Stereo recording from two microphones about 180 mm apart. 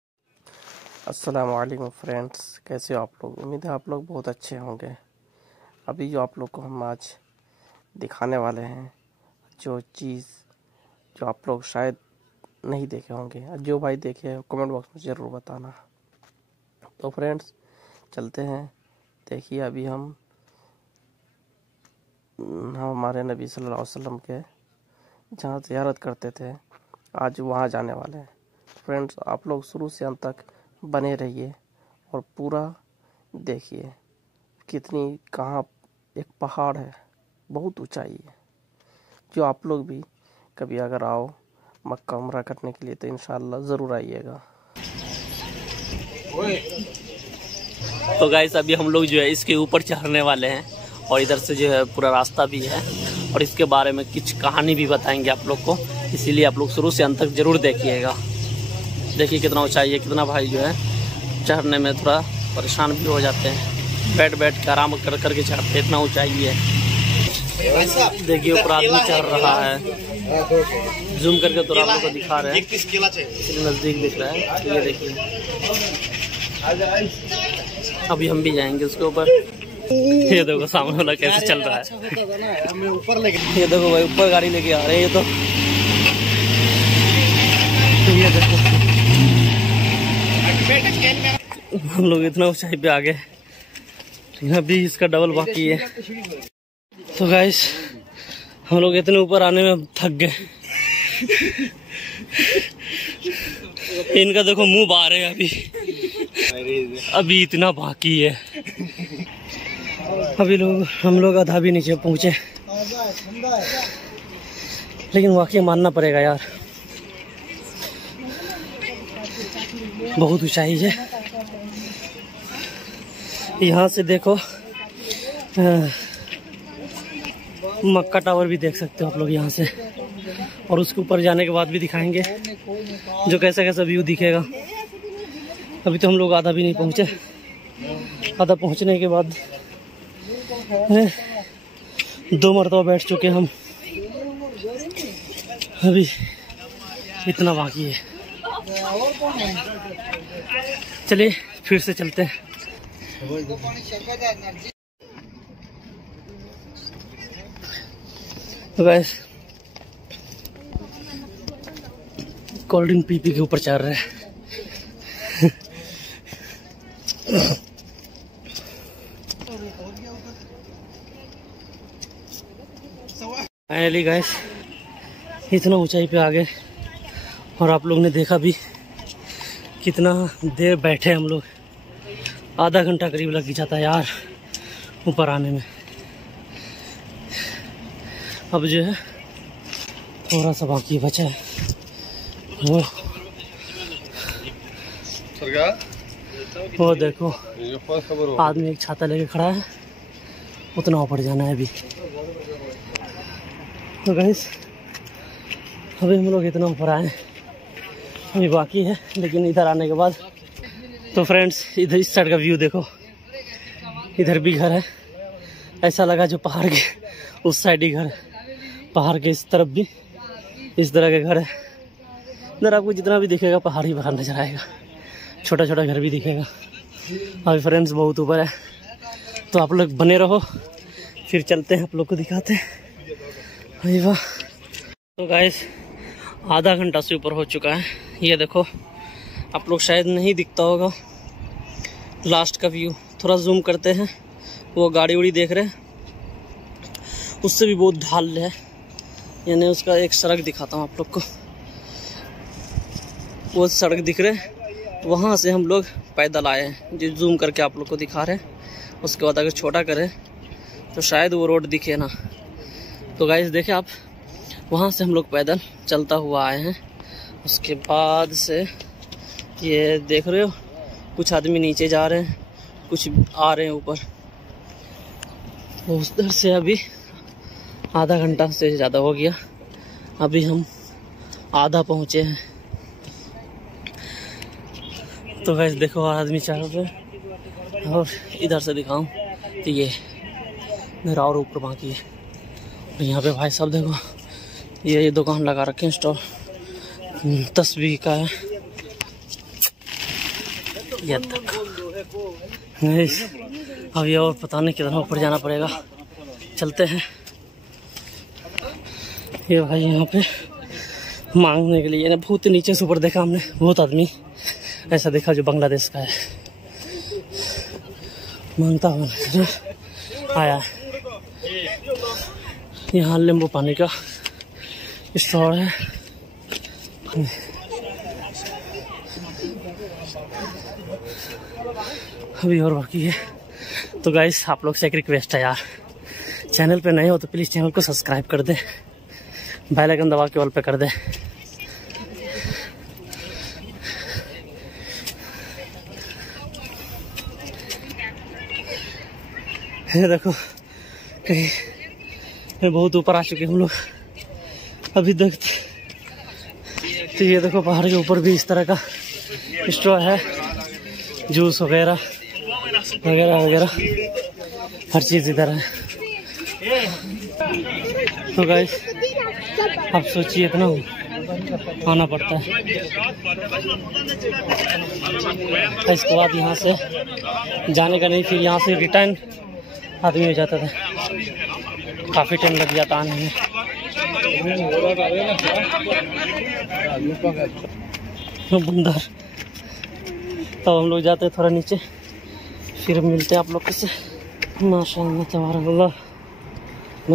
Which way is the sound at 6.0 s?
15° right (ahead or behind).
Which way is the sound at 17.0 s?
10° right (ahead or behind).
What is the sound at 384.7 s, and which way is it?
Speech, centre (ahead or behind).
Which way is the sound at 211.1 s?
15° right (ahead or behind).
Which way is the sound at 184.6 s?
Centre (ahead or behind).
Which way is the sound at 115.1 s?
25° right (ahead or behind).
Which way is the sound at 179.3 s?
5° left (ahead or behind).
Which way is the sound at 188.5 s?
5° right (ahead or behind).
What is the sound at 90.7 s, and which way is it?
Vehicle, 45° right (ahead or behind).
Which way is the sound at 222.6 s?
25° right (ahead or behind).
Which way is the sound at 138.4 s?
20° right (ahead or behind).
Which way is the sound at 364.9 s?
25° right (ahead or behind).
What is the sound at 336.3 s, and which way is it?
Speech, 15° right (ahead or behind).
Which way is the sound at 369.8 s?
Centre (ahead or behind).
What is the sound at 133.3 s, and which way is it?
Speech, 5° right (ahead or behind).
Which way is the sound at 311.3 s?
30° right (ahead or behind).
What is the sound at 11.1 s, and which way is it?
A man's voice, 10° right (ahead or behind).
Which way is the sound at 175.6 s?
25° right (ahead or behind).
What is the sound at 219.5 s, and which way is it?
A man's voice, 30° right (ahead or behind).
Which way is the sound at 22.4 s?
Centre (ahead or behind).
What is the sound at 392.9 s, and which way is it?
Speech, 25° right (ahead or behind).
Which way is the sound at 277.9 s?
10° left (ahead or behind).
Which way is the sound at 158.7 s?
Centre (ahead or behind).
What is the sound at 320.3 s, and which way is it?
Speech, 10° right (ahead or behind).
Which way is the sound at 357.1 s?
15° right (ahead or behind).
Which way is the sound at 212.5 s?
5° right (ahead or behind).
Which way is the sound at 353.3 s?
Centre (ahead or behind).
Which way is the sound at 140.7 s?
30° left (ahead or behind).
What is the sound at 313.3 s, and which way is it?
Speech, 20° right (ahead or behind).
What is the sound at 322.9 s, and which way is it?
Speech, 5° left (ahead or behind).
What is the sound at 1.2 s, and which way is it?
Speech, 10° right (ahead or behind).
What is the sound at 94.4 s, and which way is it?
Speech, centre (ahead or behind).